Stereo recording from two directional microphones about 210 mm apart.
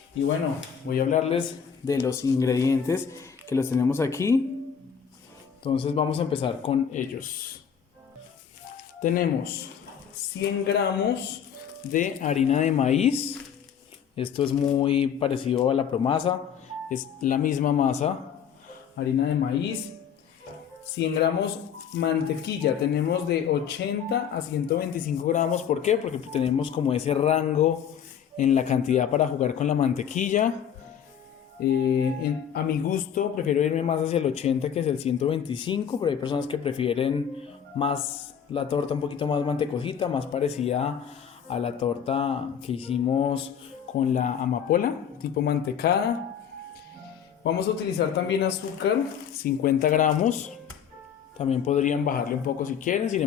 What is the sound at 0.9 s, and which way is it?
Speech, 45° left (ahead or behind).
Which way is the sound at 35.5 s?
20° left (ahead or behind).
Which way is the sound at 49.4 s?
45° left (ahead or behind).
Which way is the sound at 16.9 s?
40° left (ahead or behind).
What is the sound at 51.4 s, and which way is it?
Speech, 30° left (ahead or behind).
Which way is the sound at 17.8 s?
35° left (ahead or behind).